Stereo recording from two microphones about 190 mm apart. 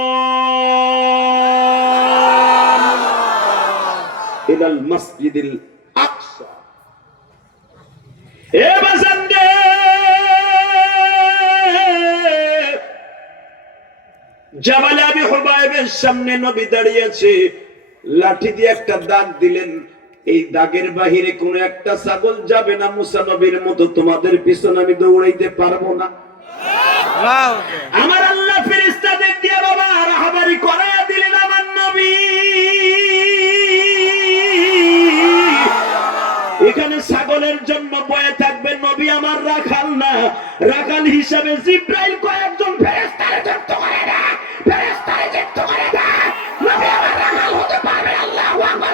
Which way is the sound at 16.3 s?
55° right (ahead or behind).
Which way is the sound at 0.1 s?
55° right (ahead or behind).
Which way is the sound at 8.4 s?
55° right (ahead or behind).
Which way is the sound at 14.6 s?
55° right (ahead or behind).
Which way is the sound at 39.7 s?
60° right (ahead or behind).